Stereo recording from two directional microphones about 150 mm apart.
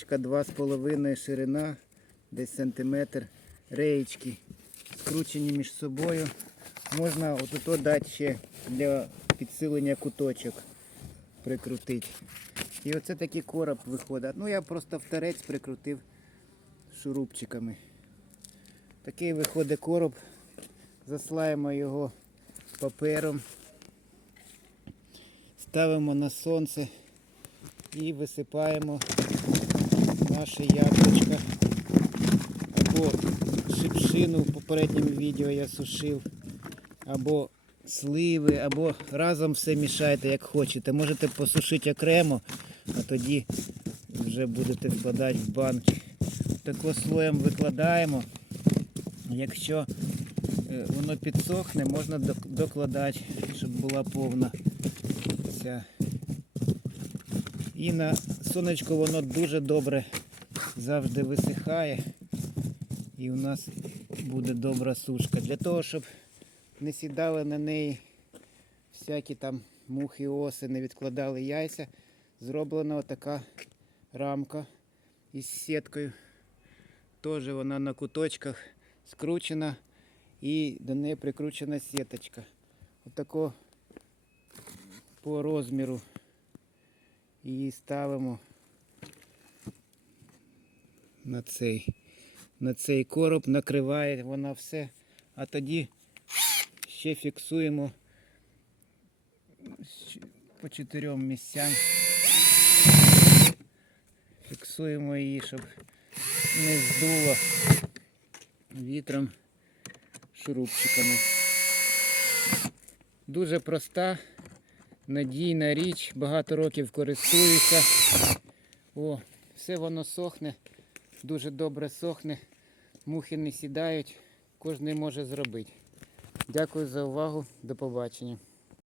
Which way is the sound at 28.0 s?
40° right (ahead or behind).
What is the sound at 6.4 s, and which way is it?
Bird, 30° left (ahead or behind).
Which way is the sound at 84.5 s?
30° right (ahead or behind).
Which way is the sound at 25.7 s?
55° right (ahead or behind).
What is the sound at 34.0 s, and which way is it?
Speech, 50° right (ahead or behind).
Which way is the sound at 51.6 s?
35° right (ahead or behind).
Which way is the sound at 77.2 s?
5° left (ahead or behind).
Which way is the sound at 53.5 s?
50° right (ahead or behind).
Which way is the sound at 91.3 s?
80° right.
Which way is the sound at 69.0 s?
30° right (ahead or behind).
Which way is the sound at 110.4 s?
25° right (ahead or behind).